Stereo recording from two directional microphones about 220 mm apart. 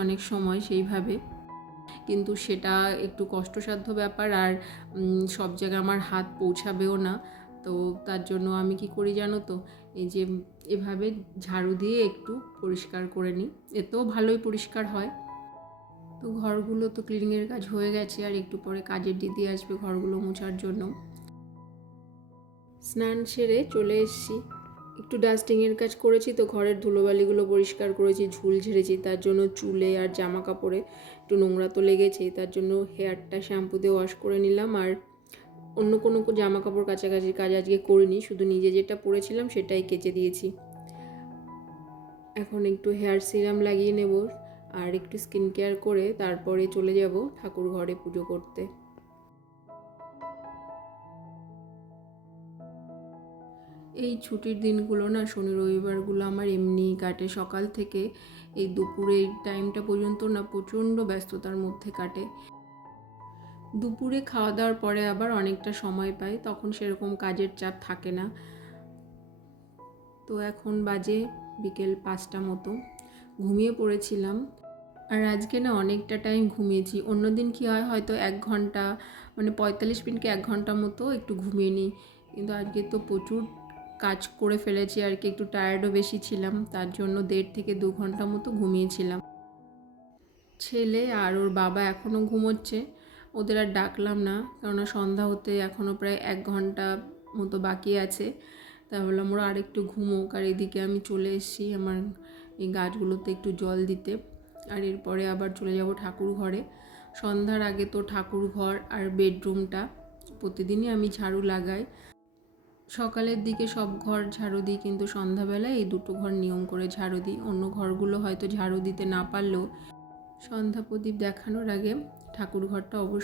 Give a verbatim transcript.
অনেক সময় সেইভাবে, কিন্তু সেটা একটু কষ্টসাধ্য ব্যাপার, আর সব জায়গায় আমার হাত পৌঁছাবেও না। তো তার জন্য আমি কি করি জানো তো, এই যে এভাবে ঝাড়ু দিয়ে একটু পরিষ্কার করে নিই, এতেও ভালোই পরিষ্কার হয়। তো ঘরগুলো তো ক্লিনিংয়ের কাজ হয়ে গেছে, আর একটু পরে কাজের দিদি আসবে ঘরগুলো মোছার জন্য। স্নান সেরে চলে এসেছি, একটু ডাস্টিংয়ের কাজ করেছি, তো ঘরের ধুলোবালিগুলো পরিষ্কার করেছি, ঝুল ঝেড়েছি, তার জন্য চুলে আর জামা কাপড়ে একটু নোংরা তো লেগেছেই, তার জন্য হেয়ারটা শ্যাম্পু দিয়ে ওয়াশ করে নিলাম। আর অন্য কোনো জামা কাপড় কাছাকাছির কাজ আজকে করিনি, শুধু নিজে যেটা পরেছিলাম সেটাই কেচে দিয়েছি। এখন একটু হেয়ার সিরাম লাগিয়ে নেব আর একটু স্কিন কেয়ার করে তারপরে চলে যাব ঠাকুর ঘরে পুজো করতে। এই ছুটির দিনগুলো না, শনি রবিবারগুলো আমার এমনি কাটে, সকাল থেকে এই দুপুরের টাইমটা পর্যন্ত না প্রচণ্ড ব্যস্ততার মধ্যে কাটে। দুপুরে খাওয়া দাওয়ার পরে আবার অনেকটা সময় পাই, তখন সেরকম কাজের চাপ থাকে না। তো এখন বাজে বিকেল পাঁচটা মতো, ঘুমিয়ে পড়েছিলাম। আর আজকে না অনেকটা টাইম ঘুমিয়েছি। অন্যদিন কী হয়, হয়তো এক ঘন্টা মানে পঁয়তাল্লিশ মিনিটকে এক ঘন্টা মতো একটু ঘুমিয়ে নিই, কিন্তু আজকে তো প্রচুর কাজ করে ফেলেছি আর কি, একটু টায়ার্ডও বেশি ছিলাম, তার জন্য দেড় থেকে দু ঘন্টা মতো ঘুমিয়েছিলাম। ছেলে আর ওর বাবা এখনও ঘুমোচ্ছে, ওদের আর ডাকলাম না, কেননা সন্ধ্যা হতে এখনও প্রায় এক ঘন্টা মতো বাকি আছে। তাই বললাম ওরা আর একটু ঘুমোক, আর এদিকে আমি চলে এসেছি আমার এই গাছগুলোতে একটু জল দিতে। আর এরপরে আবার চলে যাব ঠাকুর ঘরে। সন্ধ্যার আগে তো ঠাকুর ঘর আর বেডরুমটা প্রতিদিনই আমি ঝাড়ু লাগাই। সকালের দিকে সব ঘর ঝাড়ু দিই, কিন্তু সন্ধ্যাবেলায় এই দুটো ঘর নিয়ম করে ঝাড়ু দিই। অন্য ঘরগুলো হয়তো ঝাড়ু দিতে না পারলেও সন্ধ্যা প্রদীপ দেখানোর আগে ঠাকুর ঘরটা অবশ্যই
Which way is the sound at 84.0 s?
55° right (ahead or behind).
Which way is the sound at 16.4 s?
50° right (ahead or behind).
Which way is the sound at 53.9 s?
50° right (ahead or behind).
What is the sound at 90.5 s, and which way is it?
Speech, 55° right (ahead or behind).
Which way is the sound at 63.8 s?
45° right (ahead or behind).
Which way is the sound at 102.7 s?
55° right (ahead or behind).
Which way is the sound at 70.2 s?
45° right (ahead or behind).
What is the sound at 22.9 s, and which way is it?
Speech, 55° right (ahead or behind).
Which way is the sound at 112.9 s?
50° right (ahead or behind).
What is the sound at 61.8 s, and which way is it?
A woman's voice, 55° right (ahead or behind).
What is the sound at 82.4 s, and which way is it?
Speech, 55° right (ahead or behind).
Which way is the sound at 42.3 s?
55° right (ahead or behind).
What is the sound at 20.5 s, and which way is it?
Speech, 50° right (ahead or behind).